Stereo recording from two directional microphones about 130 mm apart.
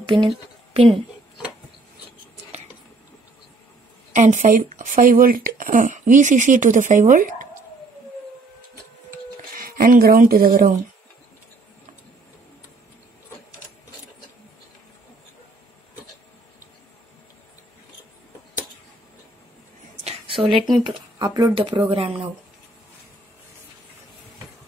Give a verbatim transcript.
pin pin and five volt uh, V C C to the five volt and ground to the ground. So let me upload the program now.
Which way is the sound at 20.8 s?
35° right (ahead or behind).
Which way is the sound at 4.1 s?
75° right (ahead or behind).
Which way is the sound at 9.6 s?
90° right.